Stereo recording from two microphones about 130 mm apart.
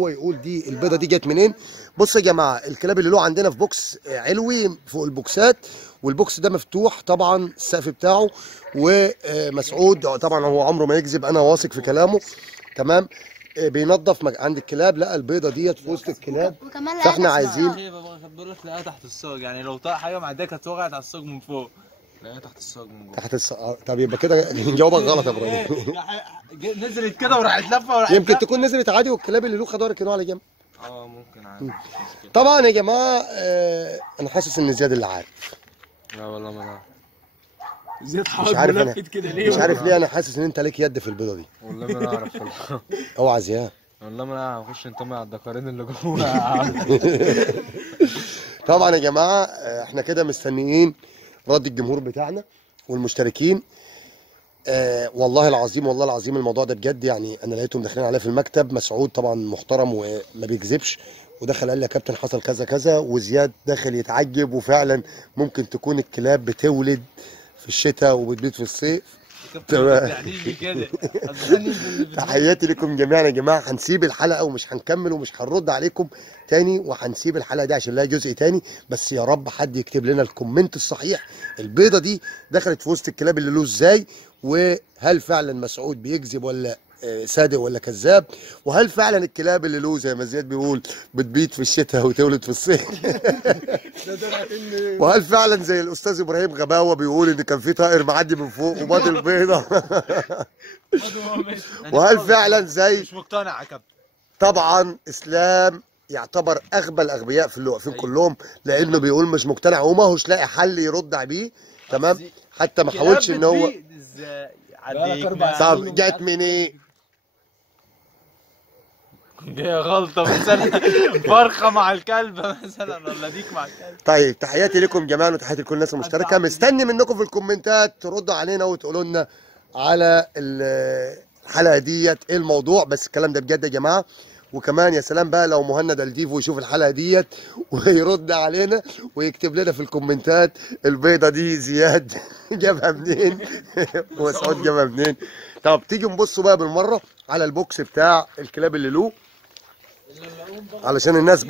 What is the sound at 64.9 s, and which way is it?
Speech, 35° right (ahead or behind).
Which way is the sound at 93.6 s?
60° right (ahead or behind).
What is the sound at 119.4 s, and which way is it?
Speech, 15° right (ahead or behind).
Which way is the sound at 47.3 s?
75° right (ahead or behind).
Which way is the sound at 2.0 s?
30° right (ahead or behind).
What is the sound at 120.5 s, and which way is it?
Speech, 5° right (ahead or behind).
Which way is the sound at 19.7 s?
5° right (ahead or behind).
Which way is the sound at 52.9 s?
35° right (ahead or behind).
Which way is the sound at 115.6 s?
35° right (ahead or behind).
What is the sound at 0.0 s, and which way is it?
Speech, 70° right (ahead or behind).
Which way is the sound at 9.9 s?
25° right (ahead or behind).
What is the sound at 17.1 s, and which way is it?
Speech, 35° right (ahead or behind).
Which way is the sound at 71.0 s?
30° right (ahead or behind).